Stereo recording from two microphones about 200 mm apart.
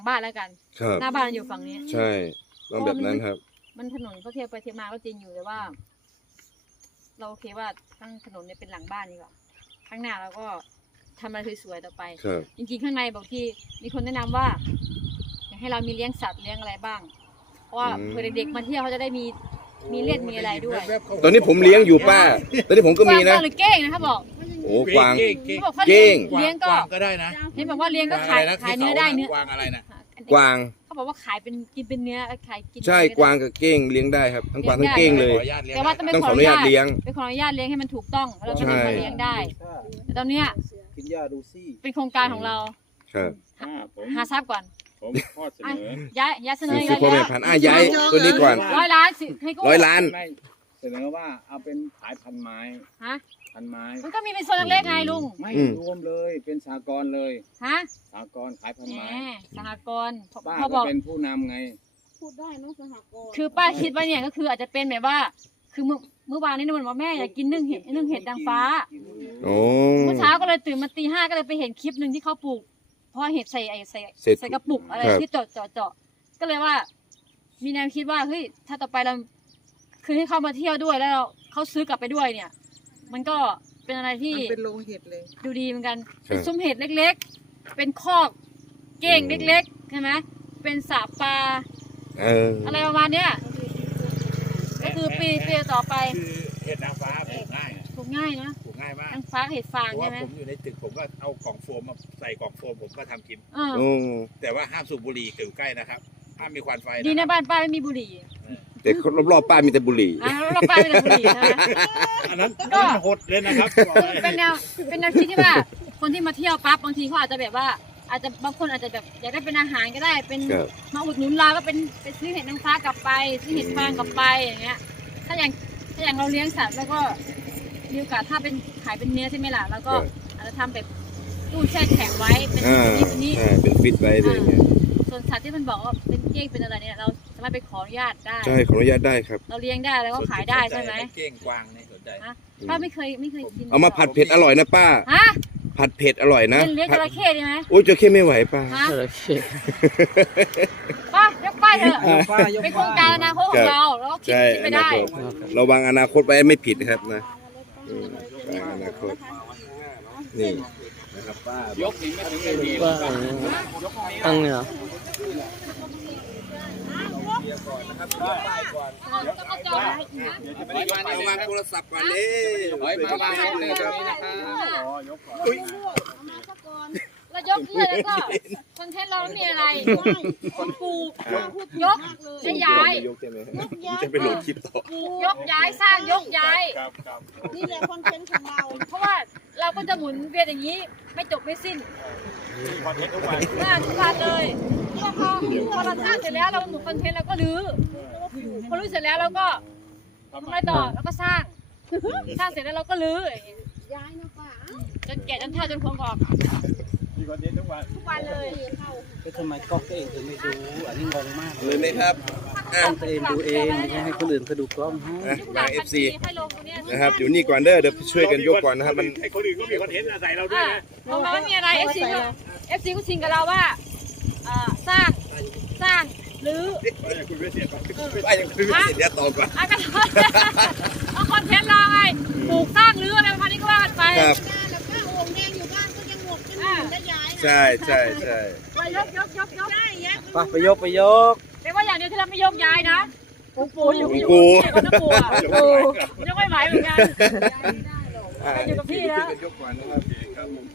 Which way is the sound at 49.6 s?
50° left (ahead or behind).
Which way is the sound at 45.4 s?
40° left (ahead or behind).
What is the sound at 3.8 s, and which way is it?
Speech, centre (ahead or behind).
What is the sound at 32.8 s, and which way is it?
Speech, 60° left (ahead or behind).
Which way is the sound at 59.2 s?
Centre (ahead or behind).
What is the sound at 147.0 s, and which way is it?
Speech, centre (ahead or behind).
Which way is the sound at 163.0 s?
5° left (ahead or behind).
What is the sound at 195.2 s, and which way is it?
Speech, 20° left (ahead or behind).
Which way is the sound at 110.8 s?
55° left (ahead or behind).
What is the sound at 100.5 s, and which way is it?
Speech, 50° left (ahead or behind).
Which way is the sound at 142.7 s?
Centre (ahead or behind).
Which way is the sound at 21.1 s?
60° left (ahead or behind).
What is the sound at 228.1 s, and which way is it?
Speech, 60° left (ahead or behind).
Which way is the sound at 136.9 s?
Centre (ahead or behind).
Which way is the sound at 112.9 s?
45° left (ahead or behind).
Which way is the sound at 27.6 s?
Centre (ahead or behind).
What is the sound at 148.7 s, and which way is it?
Speech, centre (ahead or behind).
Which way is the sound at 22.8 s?
60° left (ahead or behind).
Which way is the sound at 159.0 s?
60° left (ahead or behind).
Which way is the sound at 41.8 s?
Centre (ahead or behind).